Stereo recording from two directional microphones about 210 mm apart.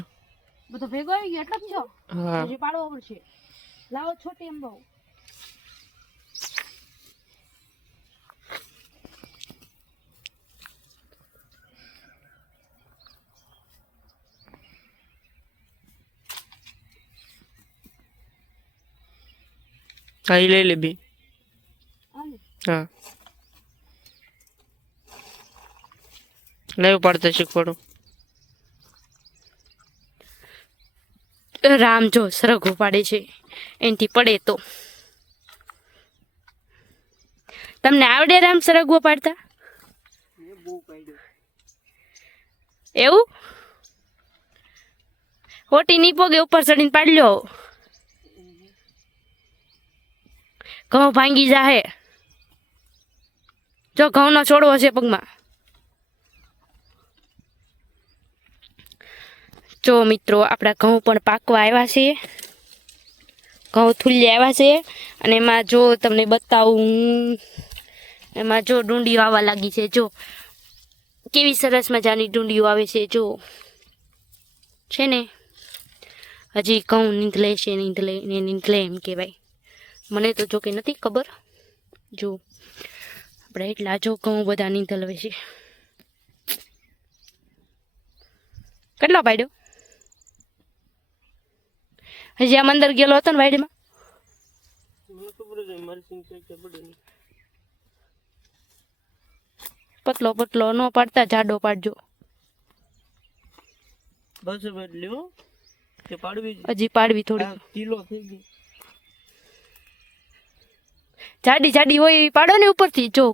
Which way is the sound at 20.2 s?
Centre (ahead or behind).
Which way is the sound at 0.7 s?
15° left (ahead or behind).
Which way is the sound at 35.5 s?
Centre (ahead or behind).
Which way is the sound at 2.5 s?
30° left (ahead or behind).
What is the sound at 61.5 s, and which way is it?
Speech, centre (ahead or behind).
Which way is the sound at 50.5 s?
Centre (ahead or behind).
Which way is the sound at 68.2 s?
5° left (ahead or behind).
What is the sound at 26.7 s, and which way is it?
Speech, centre (ahead or behind).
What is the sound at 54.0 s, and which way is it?
Speech, centre (ahead or behind).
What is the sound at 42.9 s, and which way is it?
Speech, centre (ahead or behind).